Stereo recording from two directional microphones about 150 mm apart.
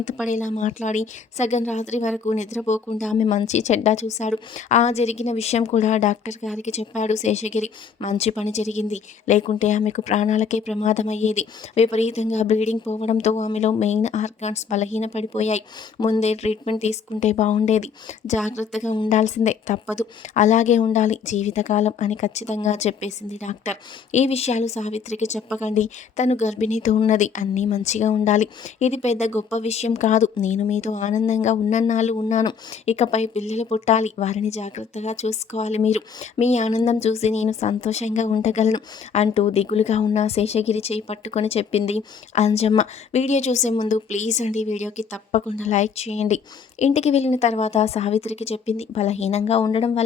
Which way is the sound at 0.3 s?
55° left (ahead or behind).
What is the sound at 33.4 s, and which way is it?
Speech, 45° left (ahead or behind).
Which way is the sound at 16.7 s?
45° left (ahead or behind).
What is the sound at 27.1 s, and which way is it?
Speech, 55° left (ahead or behind).